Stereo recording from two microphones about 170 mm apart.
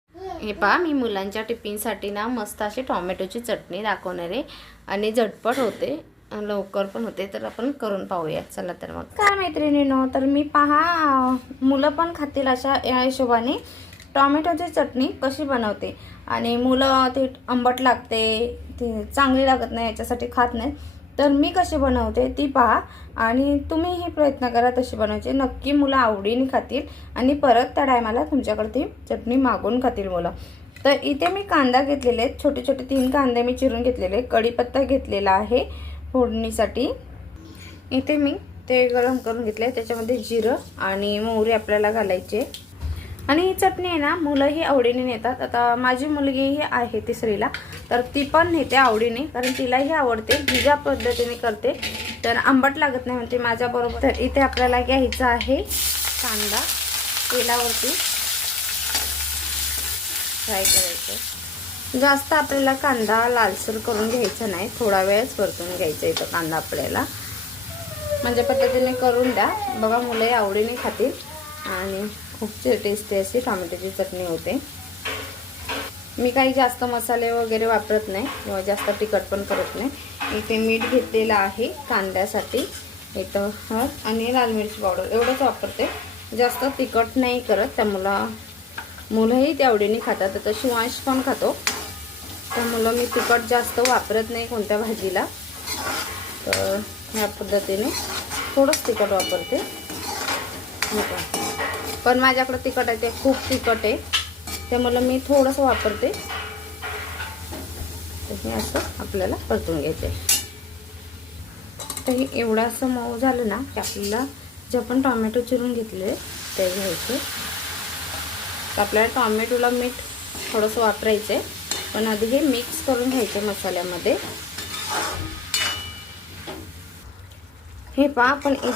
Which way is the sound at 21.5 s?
20° left (ahead or behind).